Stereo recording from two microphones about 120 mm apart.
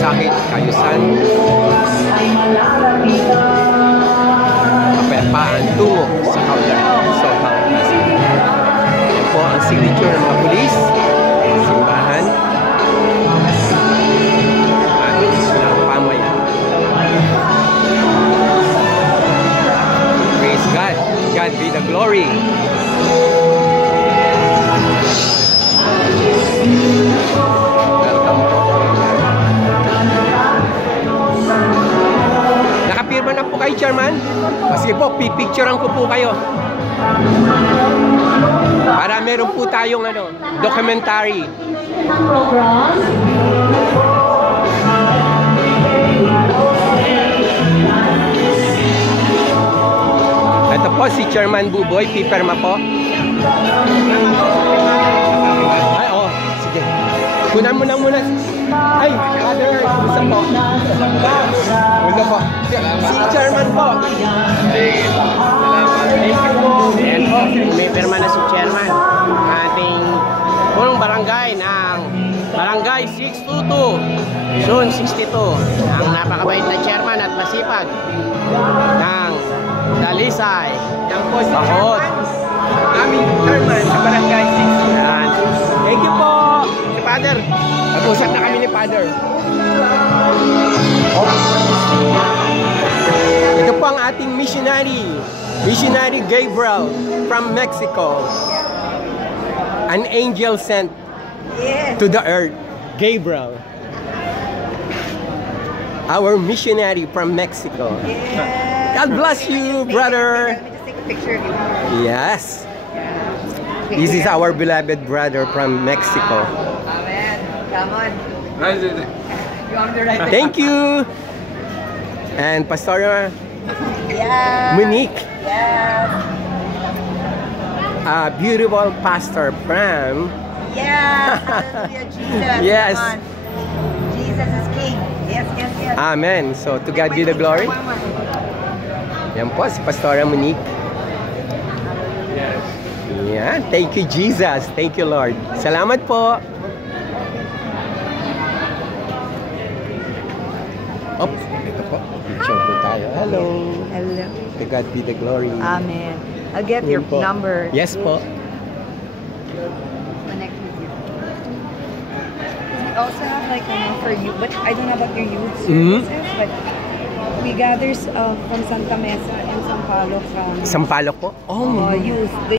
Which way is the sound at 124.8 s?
20° left (ahead or behind).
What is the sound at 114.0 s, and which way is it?
Speech, 15° left (ahead or behind).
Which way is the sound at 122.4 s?
20° left (ahead or behind).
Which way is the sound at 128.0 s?
20° left (ahead or behind).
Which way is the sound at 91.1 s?
25° right (ahead or behind).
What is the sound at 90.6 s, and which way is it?
Speech, 5° left (ahead or behind).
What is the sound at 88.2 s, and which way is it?
Speech, 90° left.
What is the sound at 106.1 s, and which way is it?
Speech, 30° left (ahead or behind).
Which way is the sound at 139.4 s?
10° left (ahead or behind).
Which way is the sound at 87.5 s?
70° left (ahead or behind).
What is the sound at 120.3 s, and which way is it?
Speech, 15° left (ahead or behind).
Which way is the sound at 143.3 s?
20° left (ahead or behind).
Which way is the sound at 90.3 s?
25° left (ahead or behind).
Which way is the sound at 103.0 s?
60° left (ahead or behind).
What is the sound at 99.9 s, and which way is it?
Speech, 20° left (ahead or behind).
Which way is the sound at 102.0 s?
20° left (ahead or behind).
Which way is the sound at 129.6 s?
20° left (ahead or behind).